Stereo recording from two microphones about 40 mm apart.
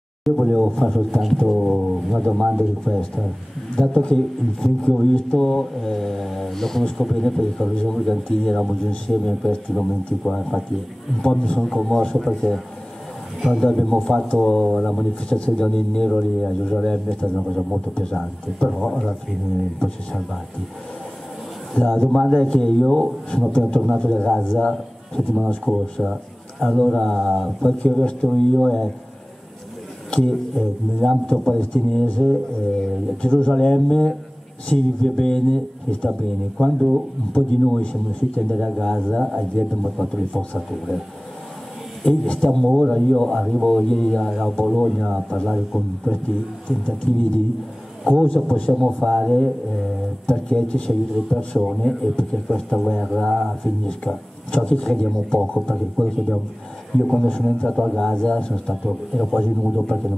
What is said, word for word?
Io volevo fare soltanto una domanda di questa, dato che il film che ho visto eh, lo conosco bene perché con Luisa Morgantini eravamo giù insieme in questi momenti qua, infatti un po' mi sono commosso perché quando abbiamo fatto la manifestazione di Donne in Nero lì a Gerusalemme è stata una cosa molto pesante, però alla fine poi si è salvati. La domanda è che io sono appena tornato da Gaza settimana scorsa, allora quel che ho visto io è che eh, nell'ambito palestinese eh, a Gerusalemme si vive bene, si sta bene. Quando un po' di noi siamo riusciti ad andare a Gaza, lì abbiamo fatto le forzature. E stiamo ora, io arrivo ieri a Bologna a parlare con questi tentativi di cosa possiamo fare eh, perché ci si aiuti le persone e perché questa guerra finisca. Ciò che crediamo poco, perché quello che abbiamo... Io quando sono entrato a Gaza sono stato, ero quasi nudo perché non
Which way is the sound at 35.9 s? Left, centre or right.
Centre.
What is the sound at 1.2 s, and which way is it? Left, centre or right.
Speech, centre.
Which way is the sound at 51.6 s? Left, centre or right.
Centre.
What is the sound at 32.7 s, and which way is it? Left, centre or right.
Speech, centre.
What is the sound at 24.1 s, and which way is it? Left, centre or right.
Speech, centre.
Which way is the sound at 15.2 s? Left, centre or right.
Left.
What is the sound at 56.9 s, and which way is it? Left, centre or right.
Speech, left.